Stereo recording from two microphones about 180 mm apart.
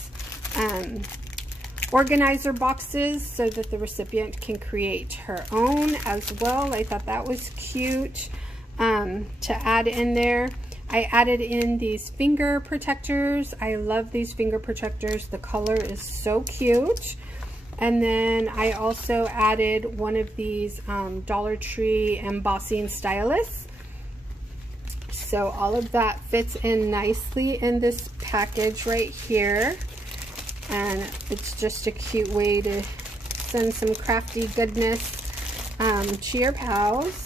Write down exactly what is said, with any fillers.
um, organizer boxes so that the recipient can create her own as well. I thought that was cute um, to add in there. I added in these finger protectors. I love these finger protectors. The color is so cute. And then I also added one of these um, Dollar Tree embossing stylus. So all of that fits in nicely in this package right here. And it's just a cute way to send some crafty goodness um, to your pals.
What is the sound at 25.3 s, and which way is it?
Speech, 10° right (ahead or behind).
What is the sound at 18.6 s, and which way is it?
Speech, 5° right (ahead or behind).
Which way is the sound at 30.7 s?
10° right (ahead or behind).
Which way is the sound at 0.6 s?
Centre (ahead or behind).